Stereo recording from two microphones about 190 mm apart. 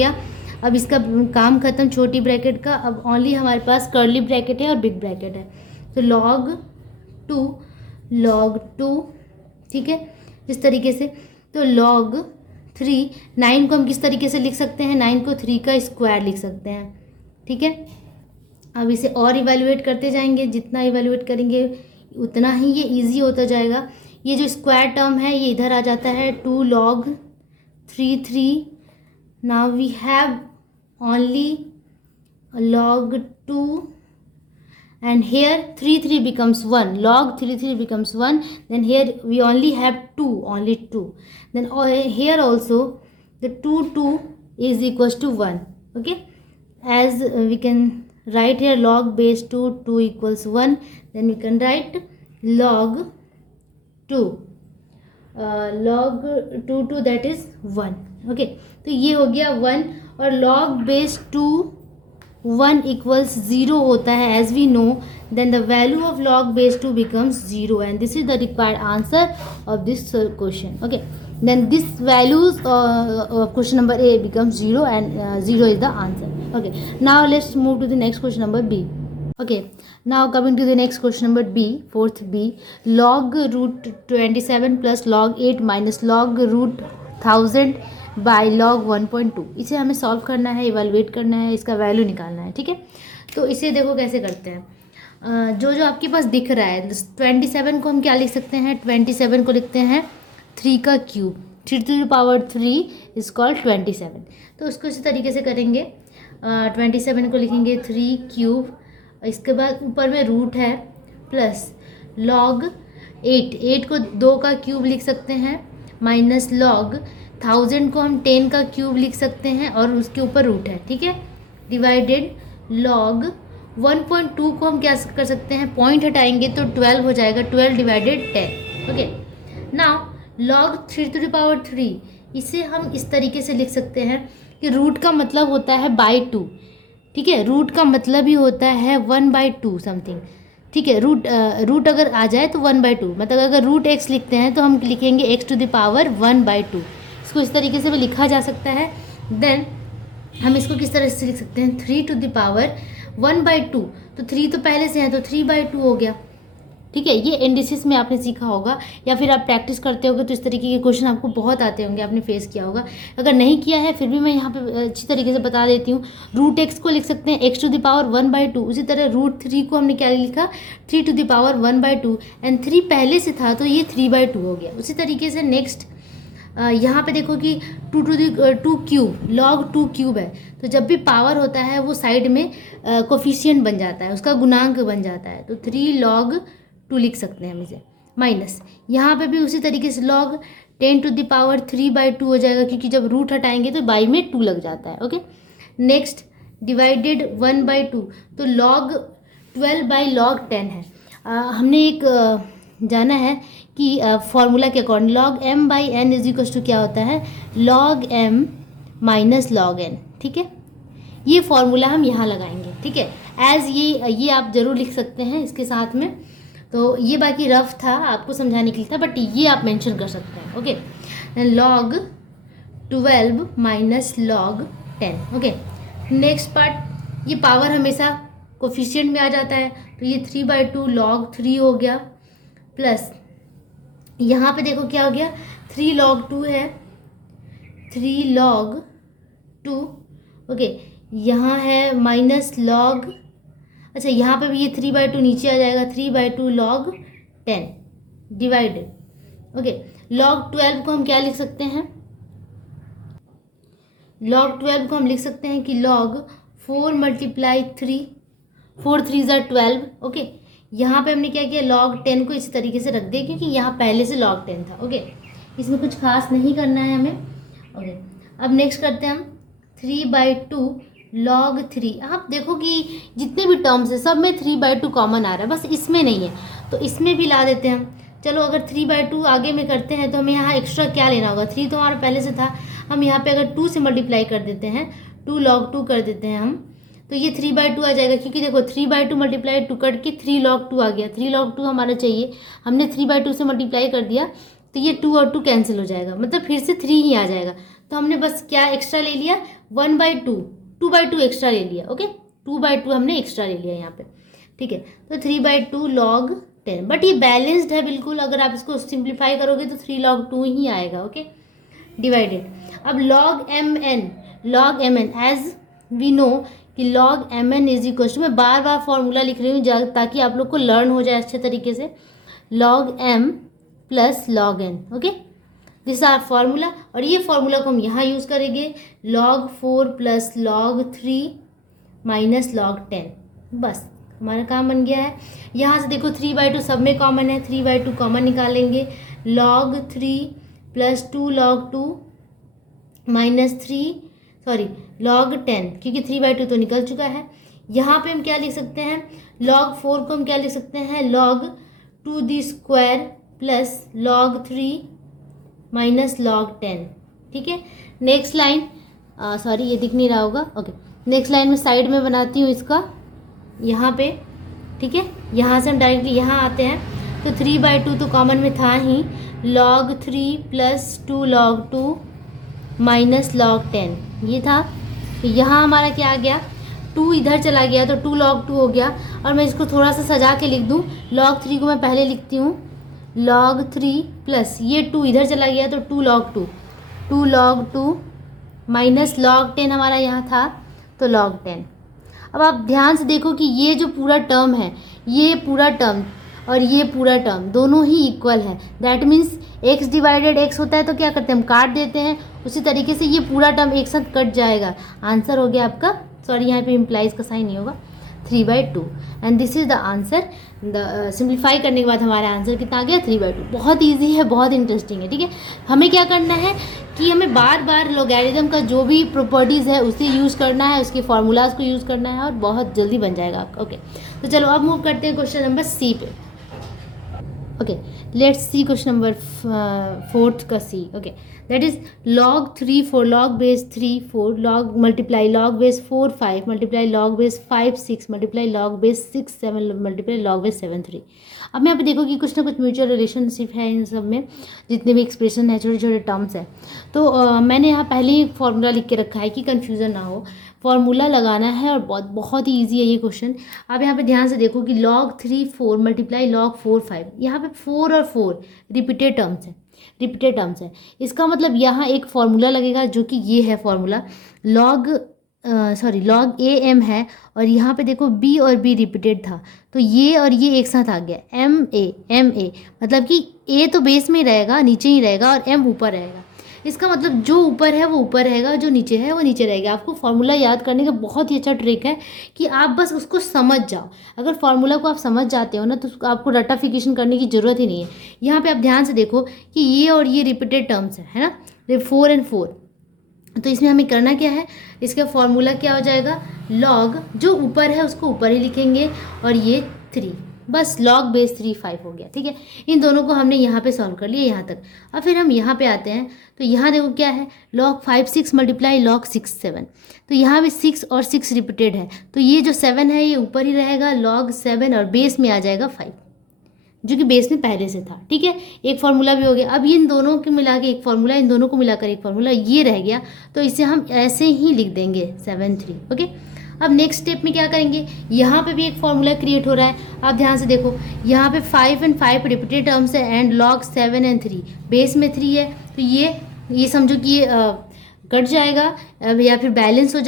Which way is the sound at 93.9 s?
45° left (ahead or behind).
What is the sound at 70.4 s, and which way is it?
A woman's voice, 25° left (ahead or behind).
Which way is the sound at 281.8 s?
35° left (ahead or behind).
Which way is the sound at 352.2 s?
40° left (ahead or behind).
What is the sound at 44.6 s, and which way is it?
A woman's voice, 25° left (ahead or behind).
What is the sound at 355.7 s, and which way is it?
A woman's voice, 35° left (ahead or behind).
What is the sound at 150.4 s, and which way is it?
A woman's voice, 55° left (ahead or behind).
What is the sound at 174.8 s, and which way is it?
A woman's voice, 50° left (ahead or behind).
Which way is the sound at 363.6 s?
35° left (ahead or behind).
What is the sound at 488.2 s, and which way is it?
A woman's voice, 40° left (ahead or behind).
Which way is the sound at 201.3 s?
20° left (ahead or behind).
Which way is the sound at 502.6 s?
50° left (ahead or behind).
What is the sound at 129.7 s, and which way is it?
A woman's voice, 60° left (ahead or behind).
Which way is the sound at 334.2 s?
40° left (ahead or behind).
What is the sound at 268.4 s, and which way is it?
A woman's voice, 45° left (ahead or behind).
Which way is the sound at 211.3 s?
35° left (ahead or behind).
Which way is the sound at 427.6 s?
25° left (ahead or behind).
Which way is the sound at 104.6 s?
55° left (ahead or behind).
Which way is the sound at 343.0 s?
35° left (ahead or behind).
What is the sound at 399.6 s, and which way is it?
A woman's voice, 15° left (ahead or behind).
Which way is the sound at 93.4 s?
45° left (ahead or behind).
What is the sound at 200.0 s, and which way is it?
A woman's voice, 25° left (ahead or behind).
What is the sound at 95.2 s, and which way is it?
A woman's voice, 60° left (ahead or behind).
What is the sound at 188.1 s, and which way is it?
A woman's voice, 50° left (ahead or behind).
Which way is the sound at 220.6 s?
40° left (ahead or behind).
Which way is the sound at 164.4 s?
25° left (ahead or behind).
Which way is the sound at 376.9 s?
30° left (ahead or behind).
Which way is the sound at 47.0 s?
35° left (ahead or behind).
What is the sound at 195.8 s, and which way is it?
A woman's voice, 50° left (ahead or behind).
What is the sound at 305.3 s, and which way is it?
A woman's voice, 40° left (ahead or behind).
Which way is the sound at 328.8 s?
40° left (ahead or behind).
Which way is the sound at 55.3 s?
35° left (ahead or behind).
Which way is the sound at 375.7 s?
25° left (ahead or behind).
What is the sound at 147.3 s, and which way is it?
A woman's voice, 25° left (ahead or behind).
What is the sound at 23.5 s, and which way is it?
A woman's voice, 40° left (ahead or behind).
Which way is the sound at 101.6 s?
40° left (ahead or behind).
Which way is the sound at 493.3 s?
55° left (ahead or behind).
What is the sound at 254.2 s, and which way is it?
A woman's voice, 35° left (ahead or behind).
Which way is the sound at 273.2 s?
25° left (ahead or behind).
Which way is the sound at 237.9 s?
40° left (ahead or behind).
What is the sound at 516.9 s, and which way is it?
A woman's voice, 50° left (ahead or behind).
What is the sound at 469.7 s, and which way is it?
A woman's voice, 50° left (ahead or behind).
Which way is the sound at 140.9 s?
45° left (ahead or behind).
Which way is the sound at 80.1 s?
25° left (ahead or behind).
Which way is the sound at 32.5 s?
40° left (ahead or behind).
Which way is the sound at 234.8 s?
40° left (ahead or behind).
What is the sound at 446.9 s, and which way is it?
A woman's voice, 35° left (ahead or behind).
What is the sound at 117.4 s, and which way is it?
A woman's voice, 55° left (ahead or behind).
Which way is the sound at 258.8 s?
30° left (ahead or behind).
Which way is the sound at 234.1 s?
45° left (ahead or behind).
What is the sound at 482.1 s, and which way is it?
A woman's voice, 55° left (ahead or behind).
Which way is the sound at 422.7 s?
30° left (ahead or behind).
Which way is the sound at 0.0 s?
45° left (ahead or behind).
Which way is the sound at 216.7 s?
45° left (ahead or behind).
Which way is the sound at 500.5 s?
45° left (ahead or behind).